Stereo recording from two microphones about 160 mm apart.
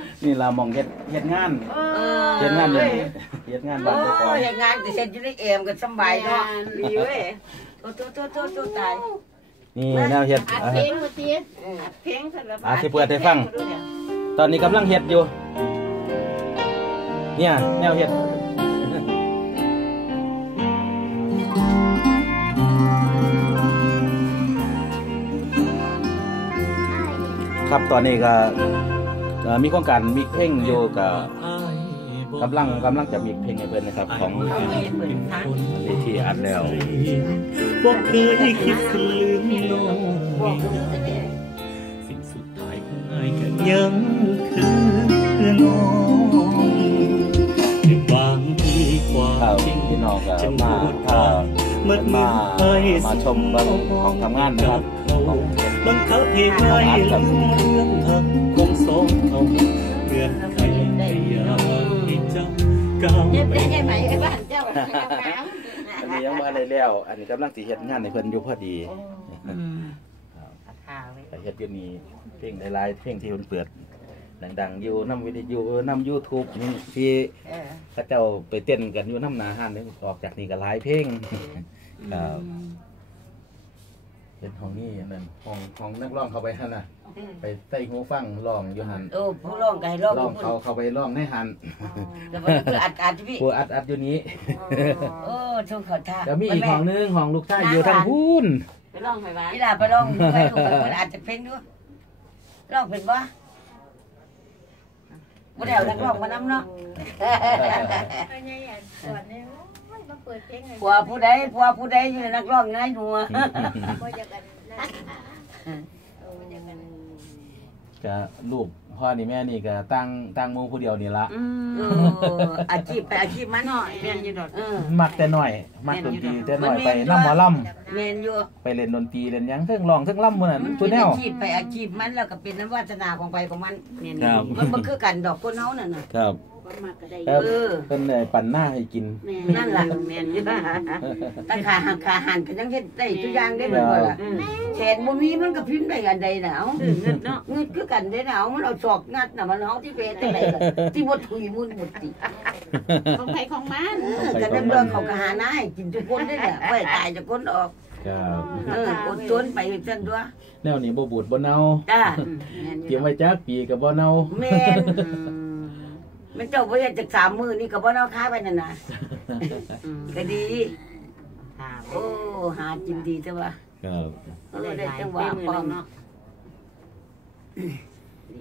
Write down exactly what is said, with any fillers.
นี่ล่ะมองเฮ็ดเฮ็ดงานเฮ็ดงานเลยเฮ็ดงานบ้านเจ้าของเฮ็ดงานสิเฮ็ดอยู่ในเอมก็สบายเนาะดีเว้ยโตๆๆๆตายนี่แนวเฮ็ดอัดเพลงเมื่อกี้อัดเพลงสำหรับอ่ะที่เปิดให้ฟังตอนนี้กำลังเฮ็ดอยู่เนี่ยแนวเฮ็ดครับตอนนี้ก็มีโครงการมิกเพลงอยู่กับกำลังกำลังจะมิกเพลงให้เพิ่นนะครับของนี่ที่อัดแล้วบอกเคยคิดลืมน้องสิ่งสุดท้ายของนายก็ยังคือน้องคือบางทีความจริงพี่น้องก็มาถ้ามามาชมเบิ่งของทำงานนะครับบังคับให้ไม่ลืมเรื่องหักคงสองเอาเพื่อนใครไม่อยากให้เจ้าก้าวไปยังไงไอ้บ้านเจ้าอันนี้ยังว่าอะไรแล้วอันนี้กำลังสิเฮ็ดงานในเพิ่นอยู่พอดีไปเฮ็ดอยู่นี่เพลงหลายๆเพลงที่เพิ่นเปิดดังๆอยู่นำวิทยุนำ YouTube นี่ที่พระเจ้าไปเต้นกันอยู่นำหน้าห้านนี่ออกจากนี่ก็หลายเพลงครับเป็นห้องนี้นั่นห้องห้องนักร้องเข้าไปหั่นน่ะไปใส่หูฟังร้องอยู่หั่นโอ้ผู้ร้องก็ให้ร้องร้องเขาเข้าไปร้องในหั่นแล้วมันคืออัดอัดพี่ผู้อัดอัดอยู่นี้โอ้ชมเขาท่าแล้วมีอีกห้องนึงห้องลูกชายอยู่ทางพูนไปร้องไปบ้านนี่ล่ะไปร้องไปถูกมันอาจจะเพลงด้วยร้องเป็นบ่บ่ได้เอานักร้องมานำเนาะผัวผู้ใดผัวผู้ใดอยู่นักร้องง่ายหัวก็ลูกพ่อนี่แม่นี่ก็ตั้งตั้งมูผู้เดียวนี่ละอาชีพไปอาชีพมันหน่อยเรียนอยู่ดอกมักแต่หน่อยมักดนตรีแต่หน่อยไปน้ำหมอลำเรียนอยู่ไปเล่นดนตรีเล่นยังเทิงร้องเทิงล่ำเหมือนตัวแนวอาชีพไปอาชีพมันแล้วก็เป็นน้ำวาสนาของไปของมันเนี่ยมันมันคือกันดอกคนเฮานั่นน่ะครับเออเป็นเลยปั่นหน้าให้กินนั่นแหละแมนอยู่นะแต่ขาหักขาหันกันยังเห็นได้ตัวอย่างได้เหมือนกันแขนบ่มีมันก็พิมพ์ได้กันใดหนาวเงินเนาะเงินคือกันได้หนาวมันเอาศอกงัดน่ะมันเฮาที่เฟซได้ไหนที่บ่ถุยมุนหมดติของใครของมันแต่เรื่องเขาก็หาหน้าให้กินทุกคนได้แหละไว้ตายจะคนออกเอออดทนไปจังด้วยแนวนี้บ่บูดบ่เน่าจ้าเตรียมไว้จักปีก็บ่เน่าแม่นมันเจ้าพ่อจากสามมือนี่กับพ่อน้าค้าไปนั่นน่ะก็ดีโอ้หาจินดีจ้ะวะเออได้จังหวะพร้อมเนาะ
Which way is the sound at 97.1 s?
60° left (ahead or behind).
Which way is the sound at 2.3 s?
40° right (ahead or behind).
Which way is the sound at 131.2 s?
30° right (ahead or behind).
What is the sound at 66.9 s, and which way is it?
Speech, 60° left (ahead or behind).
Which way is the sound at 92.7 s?
45° right (ahead or behind).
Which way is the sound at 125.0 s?
60° left (ahead or behind).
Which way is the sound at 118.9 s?
55° left (ahead or behind).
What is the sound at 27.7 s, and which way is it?
Speech, 15° left (ahead or behind).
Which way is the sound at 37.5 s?
55° right (ahead or behind).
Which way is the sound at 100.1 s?
60° left (ahead or behind).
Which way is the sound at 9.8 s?
25° right (ahead or behind).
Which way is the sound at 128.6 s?
60° left (ahead or behind).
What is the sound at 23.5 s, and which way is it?
Music, 25° right (ahead or behind).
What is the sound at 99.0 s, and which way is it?
Speech, 30° right (ahead or behind).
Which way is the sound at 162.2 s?
50° left (ahead or behind).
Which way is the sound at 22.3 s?
40° left (ahead or behind).